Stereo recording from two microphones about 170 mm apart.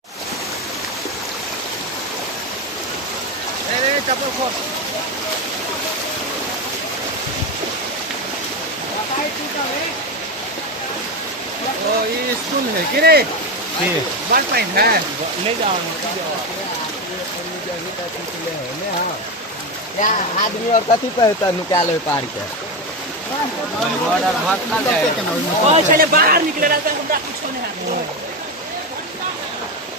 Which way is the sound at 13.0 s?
65° right (ahead or behind).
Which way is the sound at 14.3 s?
65° right (ahead or behind).